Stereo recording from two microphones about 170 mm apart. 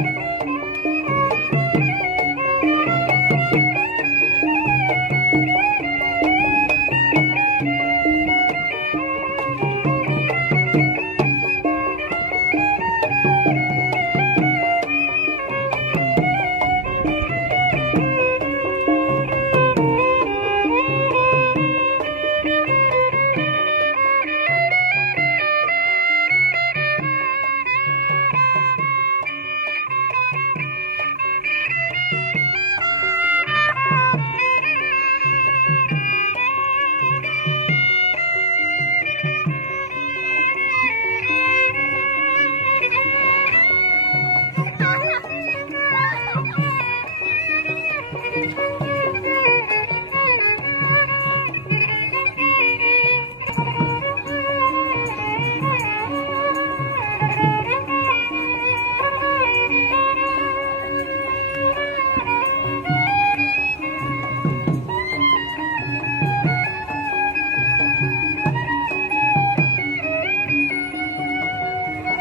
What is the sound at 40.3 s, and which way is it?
Music, 50° left (ahead or behind).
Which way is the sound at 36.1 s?
45° left (ahead or behind).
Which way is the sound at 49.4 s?
20° left (ahead or behind).